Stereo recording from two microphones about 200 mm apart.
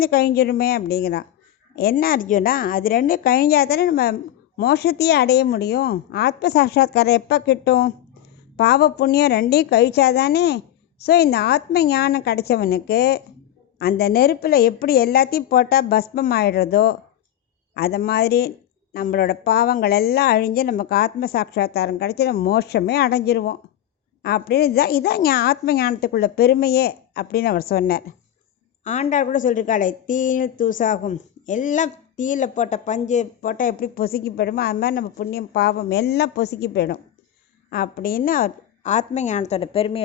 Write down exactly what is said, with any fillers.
கழிஞ்சிடுமே அப்படிங்கிறான். என்ன அர்ஜுனா, அது ரெண்டும் கழிஞ்சால் தானே நம்ம மோட்சத்தையே அடைய முடியும். ஆத்ம சாட்சாத்காரம் எப்போ கிட்டும்? பாவ புண்ணியம் ரெண்டையும் கழிச்சாதானே. ஸோ இந்த ஆத்ம ஞானம் கிடைச்சவனுக்கு அந்த நெருப்பில் எப்படி எல்லாத்தையும் போட்டால் பஸ்பம் ஆகிடுறதோ அது மாதிரி நம்மளோட பாவங்கள் எல்லாம் அழிஞ்சு நமக்கு ஆத்ம சாட்சாத்காரம் கிடைச்சி நம்ம மோட்சமே அடைஞ்சிருவோம் அப்படின்னு இதுதான் இதுதான் ஞா ஆத்ம ஞானத்துக்குள்ள பெருமையே அப்படின்னு அவர் சொன்னார். ஆண்டாள் கூட சொல்லியிருக்காளே, தீயில் தூசாகும், எல்லாம் தீயில் போட்ட பஞ்சு போட்டால் எப்படி பொசுக்கி போயிடுமோ அது மாதிரி நம்ம புண்ணியம் பாவம் எல்லாம் பொசுக்கி போயிடும் அப்படின்னு அவர் ஆத்ம ஞானத்தோட பெருமையை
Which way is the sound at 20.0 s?
50° left (ahead or behind).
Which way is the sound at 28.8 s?
35° left (ahead or behind).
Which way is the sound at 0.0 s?
50° left (ahead or behind).